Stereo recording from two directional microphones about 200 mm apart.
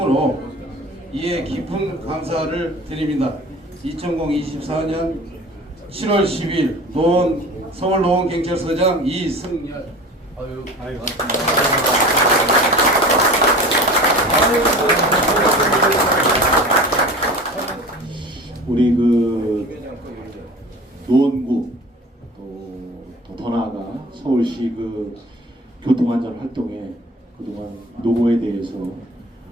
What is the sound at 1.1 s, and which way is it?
A man's voice, 30° right (ahead or behind).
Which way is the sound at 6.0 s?
30° right (ahead or behind).